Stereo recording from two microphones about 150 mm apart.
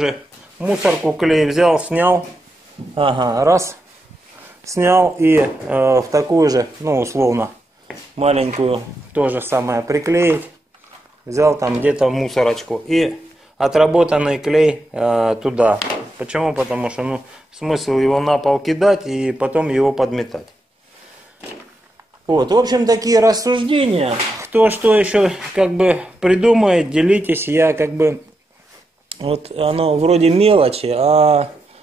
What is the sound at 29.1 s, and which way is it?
Speech, 40° right (ahead or behind).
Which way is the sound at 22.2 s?
25° right (ahead or behind).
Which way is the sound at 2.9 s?
35° right (ahead or behind).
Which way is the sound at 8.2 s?
45° right (ahead or behind).